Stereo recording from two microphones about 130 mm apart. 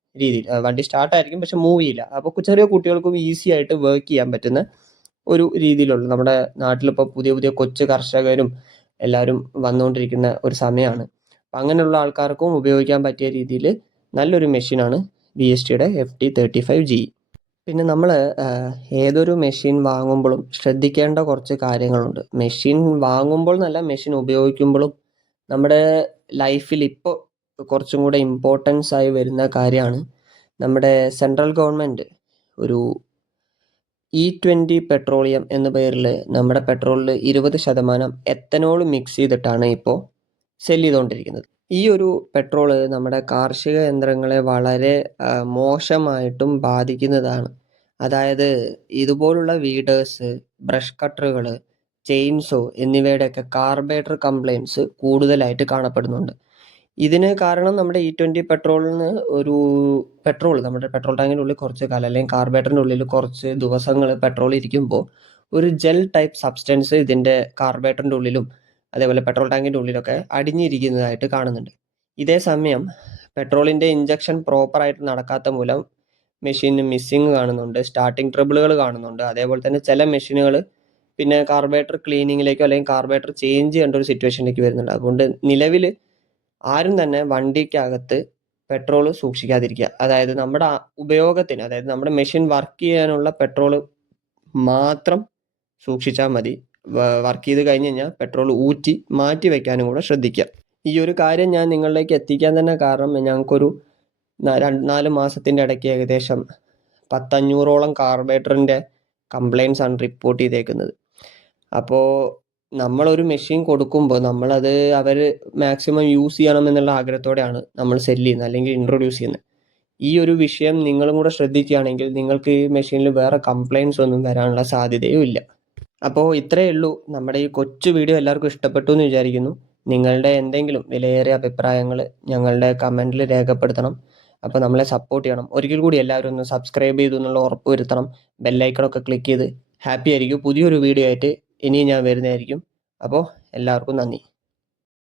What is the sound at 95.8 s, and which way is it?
Speech, 70° right (ahead or behind).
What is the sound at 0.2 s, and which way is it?
Speech, 35° right (ahead or behind).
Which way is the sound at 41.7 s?
50° right (ahead or behind).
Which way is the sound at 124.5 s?
60° right (ahead or behind).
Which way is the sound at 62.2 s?
55° right (ahead or behind).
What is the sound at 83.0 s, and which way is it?
Speech, 60° right (ahead or behind).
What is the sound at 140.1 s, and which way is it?
Speech, 40° right (ahead or behind).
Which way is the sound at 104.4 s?
60° right (ahead or behind).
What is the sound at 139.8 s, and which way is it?
Speech, 60° right (ahead or behind).